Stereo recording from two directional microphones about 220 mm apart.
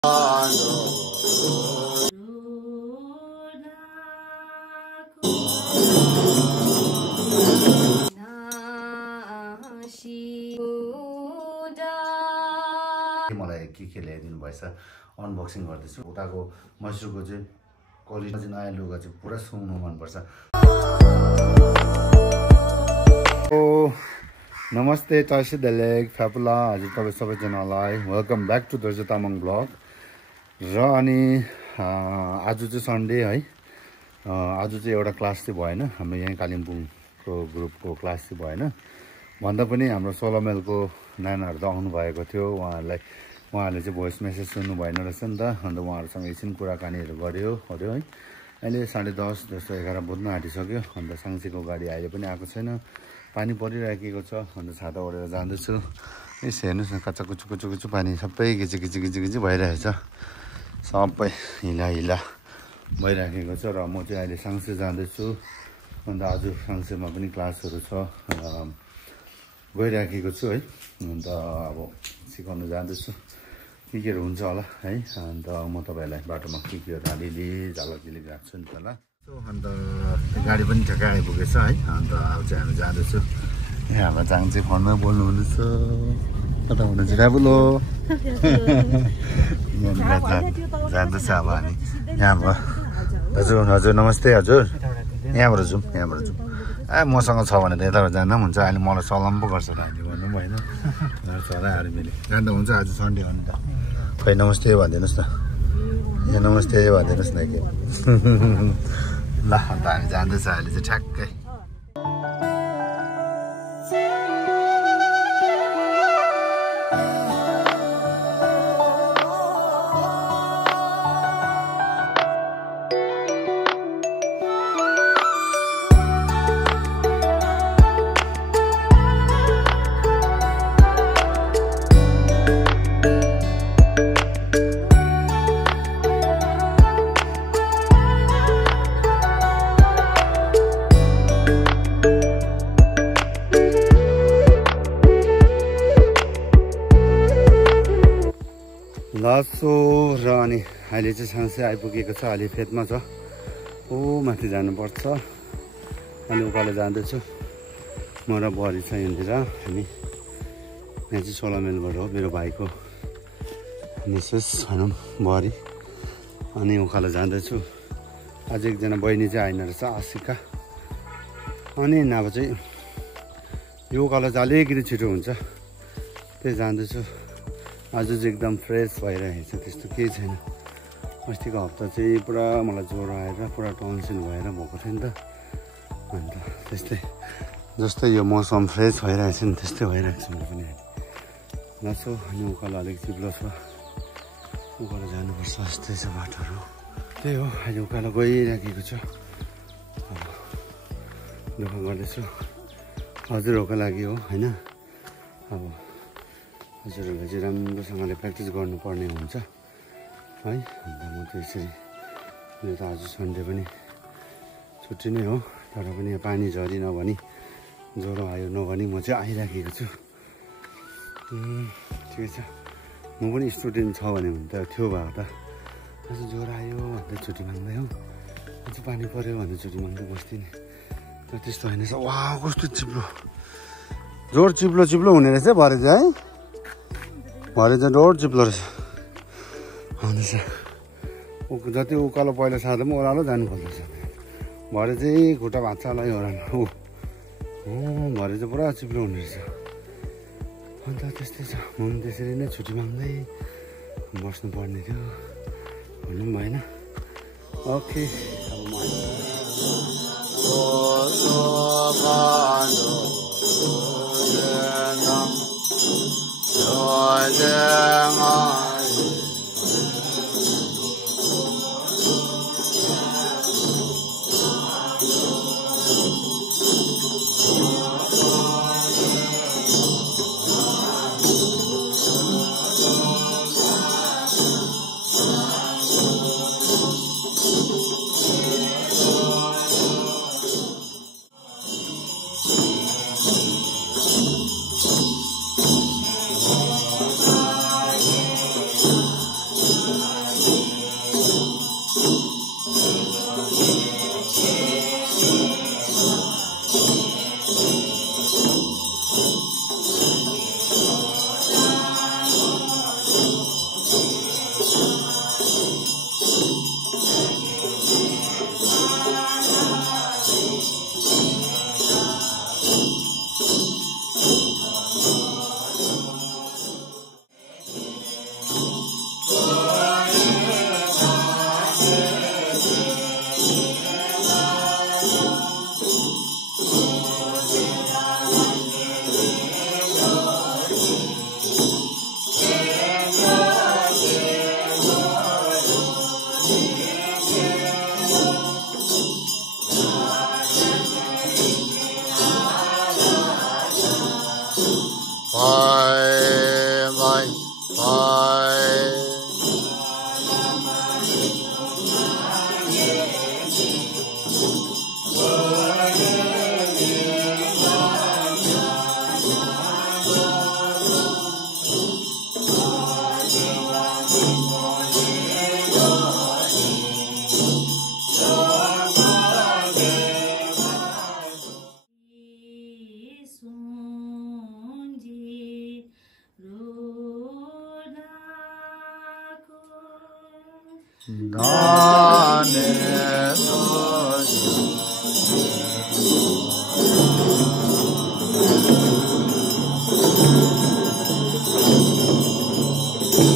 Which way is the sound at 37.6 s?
15° right (ahead or behind).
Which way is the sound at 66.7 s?
45° right (ahead or behind).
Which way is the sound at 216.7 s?
20° right (ahead or behind).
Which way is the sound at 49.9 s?
15° right (ahead or behind).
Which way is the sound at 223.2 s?
10° right (ahead or behind).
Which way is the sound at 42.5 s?
30° right (ahead or behind).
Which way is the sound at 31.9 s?
45° right (ahead or behind).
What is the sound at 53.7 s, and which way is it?
Speech, 55° right (ahead or behind).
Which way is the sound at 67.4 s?
15° right (ahead or behind).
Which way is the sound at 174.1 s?
20° right (ahead or behind).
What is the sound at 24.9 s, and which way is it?
Speech, 15° right (ahead or behind).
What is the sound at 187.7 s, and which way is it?
Speech, 20° right (ahead or behind).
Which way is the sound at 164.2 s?
25° right (ahead or behind).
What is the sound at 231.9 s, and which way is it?
Speech, 20° right (ahead or behind).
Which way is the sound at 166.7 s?
45° right (ahead or behind).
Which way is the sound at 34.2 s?
20° right (ahead or behind).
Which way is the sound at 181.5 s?
60° right (ahead or behind).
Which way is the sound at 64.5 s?
35° right (ahead or behind).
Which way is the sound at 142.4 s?
Centre (ahead or behind).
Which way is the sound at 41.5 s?
45° right (ahead or behind).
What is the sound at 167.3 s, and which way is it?
A man's voice, 25° right (ahead or behind).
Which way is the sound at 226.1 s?
20° right (ahead or behind).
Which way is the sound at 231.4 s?
25° right (ahead or behind).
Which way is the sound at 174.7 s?
50° right (ahead or behind).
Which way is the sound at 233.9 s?
10° left (ahead or behind).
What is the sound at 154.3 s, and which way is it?
Speech, 50° right (ahead or behind).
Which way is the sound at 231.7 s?
45° right (ahead or behind).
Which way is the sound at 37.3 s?
30° right (ahead or behind).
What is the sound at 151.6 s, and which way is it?
Speech, 50° right (ahead or behind).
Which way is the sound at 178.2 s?
50° right (ahead or behind).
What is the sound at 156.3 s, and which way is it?
Speech, 45° right (ahead or behind).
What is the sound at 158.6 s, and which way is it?
Speech, 10° right (ahead or behind).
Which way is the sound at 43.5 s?
15° right (ahead or behind).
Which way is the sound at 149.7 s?
50° right (ahead or behind).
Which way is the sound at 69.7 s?
50° right (ahead or behind).